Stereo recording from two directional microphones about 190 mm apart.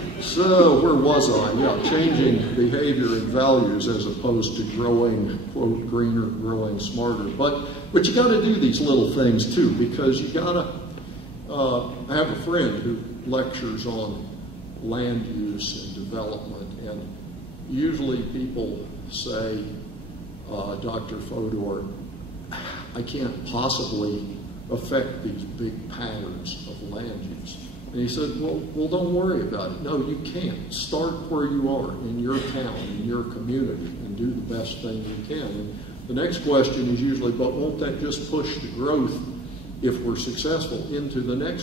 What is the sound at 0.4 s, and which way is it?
A man's voice, 30° left (ahead or behind).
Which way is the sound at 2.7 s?
30° left (ahead or behind).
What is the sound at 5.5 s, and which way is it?
A man's voice, 30° left (ahead or behind).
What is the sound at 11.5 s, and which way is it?
A man's voice, 30° left (ahead or behind).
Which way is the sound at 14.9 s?
30° left (ahead or behind).